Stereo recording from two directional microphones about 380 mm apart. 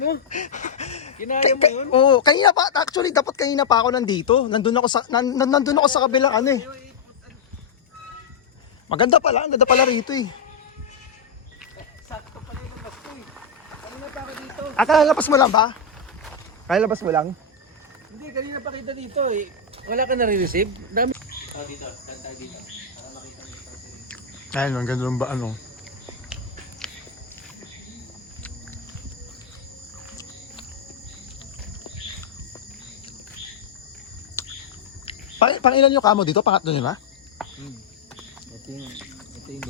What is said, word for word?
Kinaya mo yun? Oo, kanina pa, actually dapat kanina pa ako nandito. Nandun ako sa, nan, nandun ako sa kabilang ano eh. Maganda pala, ang ganda pala rito eh. Sakto pala yung labas ko eh. Kanina pa ako dito. Ah, kalalabas mo lang ba? Kalalabas mo lang? Hindi, kanina pa kita dito eh. Wala ka nare-receive? Dami. Oh, dito, kanta dito. Para makita nito. Ayun, ang ganda ba ano? Pang, pang ilan yung kamo dito? Pangatlo nyo na? Hmm. Ito yung, ito yung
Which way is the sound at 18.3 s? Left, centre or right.
Centre.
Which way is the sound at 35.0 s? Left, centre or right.
Centre.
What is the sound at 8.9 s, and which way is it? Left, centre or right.
Speech, centre.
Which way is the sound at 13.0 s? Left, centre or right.
Centre.